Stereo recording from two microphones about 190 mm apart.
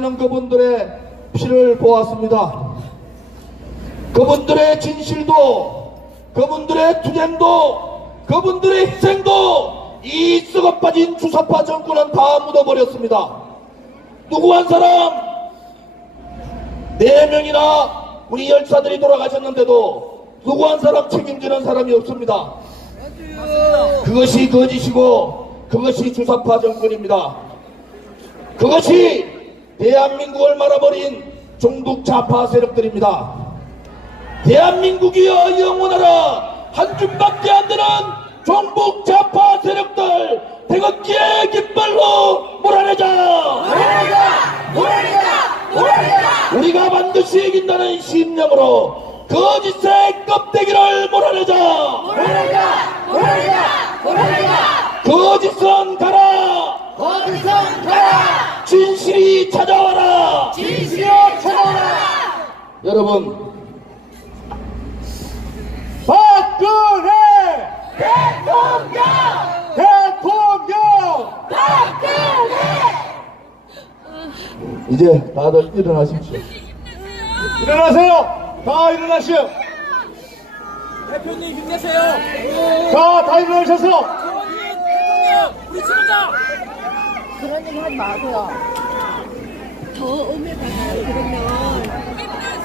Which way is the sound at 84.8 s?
70° right (ahead or behind).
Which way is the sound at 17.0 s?
Centre (ahead or behind).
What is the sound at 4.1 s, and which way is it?
A man's voice, centre (ahead or behind).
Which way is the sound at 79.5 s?
65° right (ahead or behind).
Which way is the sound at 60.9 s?
Centre (ahead or behind).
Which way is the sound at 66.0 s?
Centre (ahead or behind).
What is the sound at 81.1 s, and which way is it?
Speech, 25° left (ahead or behind).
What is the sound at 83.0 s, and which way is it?
A man's voice, centre (ahead or behind).